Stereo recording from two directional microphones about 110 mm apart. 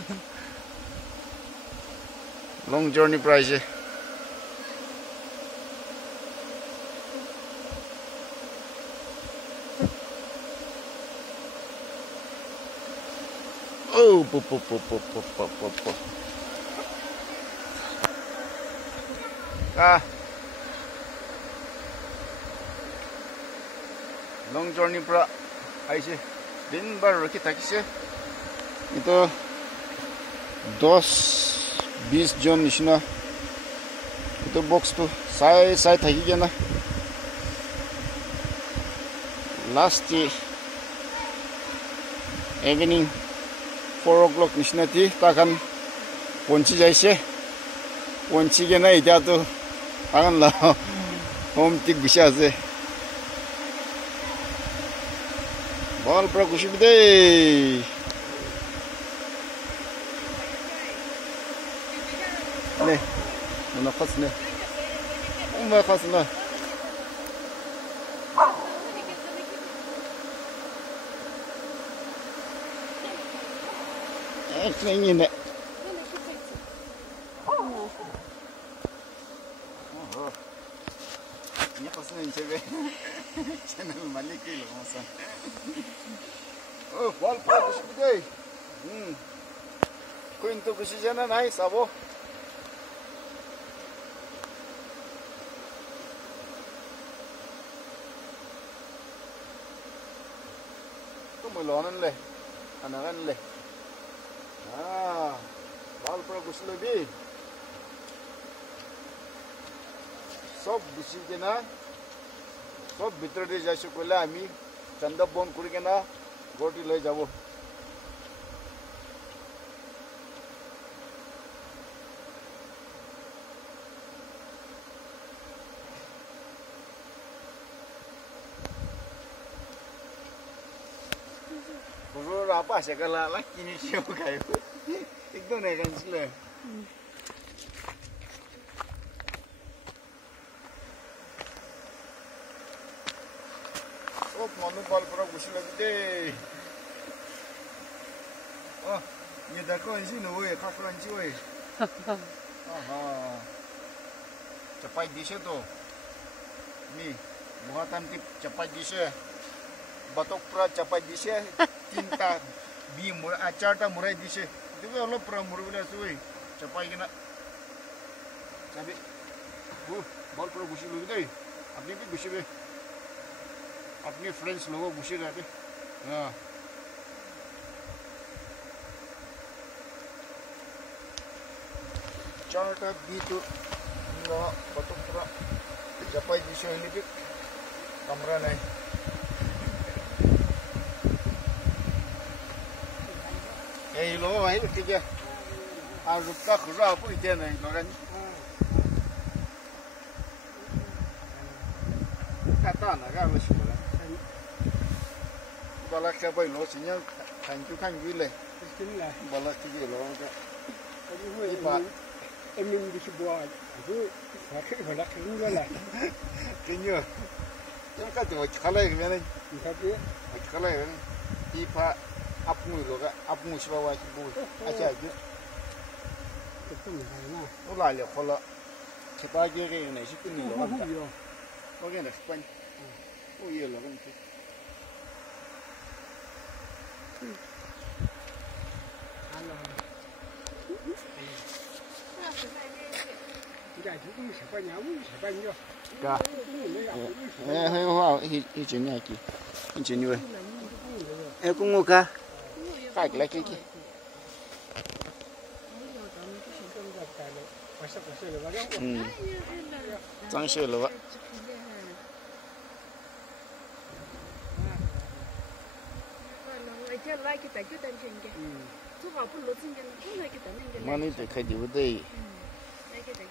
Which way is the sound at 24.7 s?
20° left (ahead or behind).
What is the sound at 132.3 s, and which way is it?
Speech, 25° left (ahead or behind).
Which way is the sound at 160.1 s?
5° left (ahead or behind).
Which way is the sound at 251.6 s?
15° right (ahead or behind).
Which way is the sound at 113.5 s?
20° left (ahead or behind).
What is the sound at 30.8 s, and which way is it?
Speech, 20° right (ahead or behind).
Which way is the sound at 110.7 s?
5° left (ahead or behind).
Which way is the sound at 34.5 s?
20° right (ahead or behind).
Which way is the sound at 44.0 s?
20° right (ahead or behind).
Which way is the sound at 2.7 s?
10° left (ahead or behind).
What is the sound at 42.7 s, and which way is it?
Speech, 5° right (ahead or behind).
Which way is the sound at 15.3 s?
25° left (ahead or behind).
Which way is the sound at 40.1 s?
5° right (ahead or behind).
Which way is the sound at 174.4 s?
5° left (ahead or behind).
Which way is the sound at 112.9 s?
Centre (ahead or behind).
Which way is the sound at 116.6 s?
5° left (ahead or behind).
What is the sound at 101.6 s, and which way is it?
Speech, 20° left (ahead or behind).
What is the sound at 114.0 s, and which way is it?
Speech, 15° left (ahead or behind).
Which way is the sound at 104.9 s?
10° left (ahead or behind).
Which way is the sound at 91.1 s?
10° left (ahead or behind).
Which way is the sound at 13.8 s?
40° left (ahead or behind).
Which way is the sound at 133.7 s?
5° right (ahead or behind).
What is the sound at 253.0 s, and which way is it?
Speech, centre (ahead or behind).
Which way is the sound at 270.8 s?
15° left (ahead or behind).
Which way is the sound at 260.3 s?
10° left (ahead or behind).